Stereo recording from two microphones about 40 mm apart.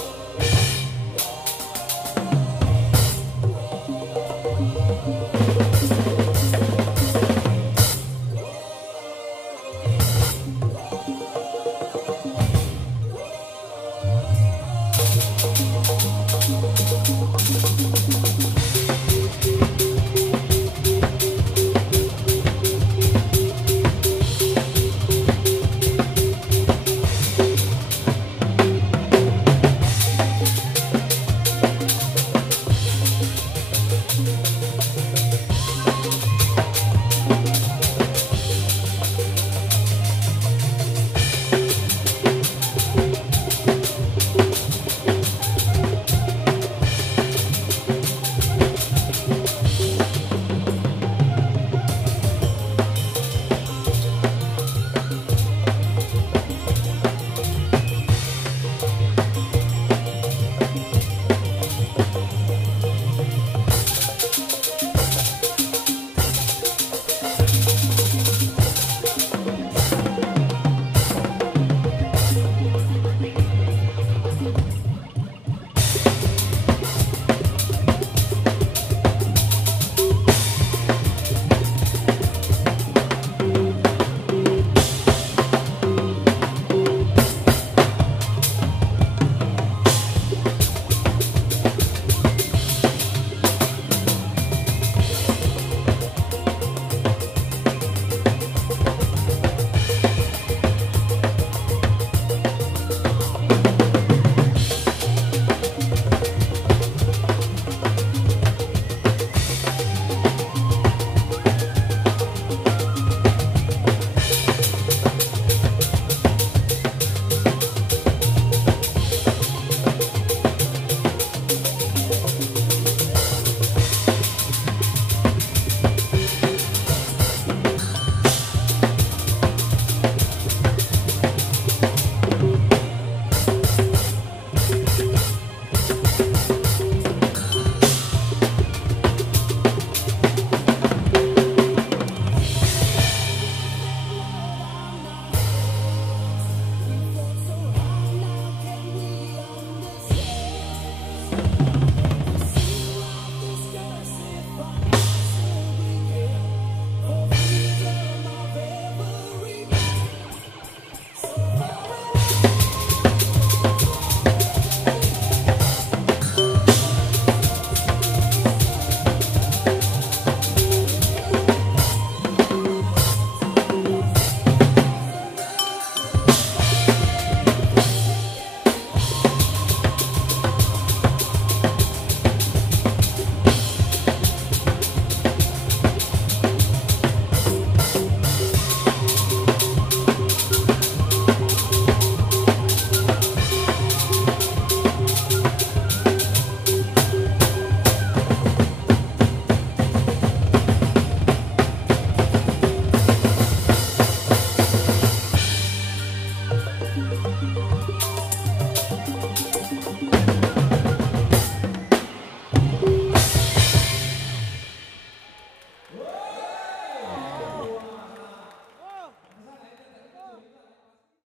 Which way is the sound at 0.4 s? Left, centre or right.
Left.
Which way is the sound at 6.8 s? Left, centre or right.
Centre.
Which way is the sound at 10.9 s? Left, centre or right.
Right.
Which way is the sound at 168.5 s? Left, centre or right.
Left.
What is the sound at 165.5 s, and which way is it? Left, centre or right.
Drum kit, centre.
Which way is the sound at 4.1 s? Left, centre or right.
Right.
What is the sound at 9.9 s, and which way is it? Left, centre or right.
Music, left.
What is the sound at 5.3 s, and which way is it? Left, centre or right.
Drum, centre.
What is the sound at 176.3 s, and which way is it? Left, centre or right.
Drum kit, centre.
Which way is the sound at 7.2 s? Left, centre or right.
Centre.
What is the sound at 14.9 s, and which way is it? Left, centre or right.
Music, left.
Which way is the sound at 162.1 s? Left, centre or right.
Left.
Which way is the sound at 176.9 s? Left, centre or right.
Centre.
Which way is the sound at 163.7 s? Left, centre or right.
Left.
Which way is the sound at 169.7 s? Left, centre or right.
Left.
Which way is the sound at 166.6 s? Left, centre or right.
Centre.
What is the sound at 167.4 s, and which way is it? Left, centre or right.
Music, left.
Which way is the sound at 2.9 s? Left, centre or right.
Left.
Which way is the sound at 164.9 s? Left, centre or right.
Centre.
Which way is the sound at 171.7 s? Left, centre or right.
Left.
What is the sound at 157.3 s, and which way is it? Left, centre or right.
Music, left.